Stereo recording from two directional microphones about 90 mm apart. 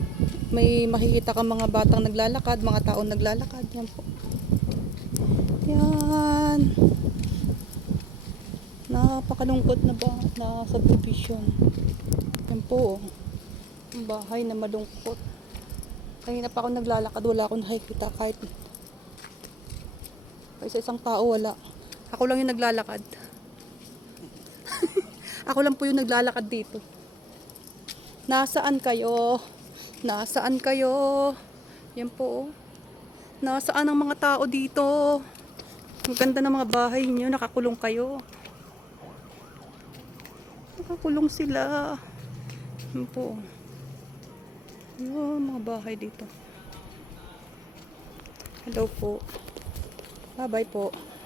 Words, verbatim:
may makikita kang mga batang naglalakad, mga taong naglalakad. Yan po. Yan. Napakalungkot na ba na subdivision. Yan po. Ang bahay na malungkot. Kanina pa ako naglalakad, wala akong nakikita kahit sa isang tao, wala. Ako lang yung naglalakad. Ako lang po yung naglalakad dito. Nasaan kayo? Nasaan kayo? Yan po. Nasaan ang mga tao dito? Ang ganda ng mga bahay niyo, nakakulong kayo. Nakakulong sila. Yan po. Yung mga bahay dito. Hello po. Bye bye po.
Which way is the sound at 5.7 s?
40° right (ahead or behind).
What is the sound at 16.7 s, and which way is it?
Speech, 60° right (ahead or behind).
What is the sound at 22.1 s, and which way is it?
Speech, 30° right (ahead or behind).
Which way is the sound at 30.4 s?
40° right (ahead or behind).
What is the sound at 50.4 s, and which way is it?
Speech, 45° right (ahead or behind).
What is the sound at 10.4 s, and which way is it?
Speech, 90° right.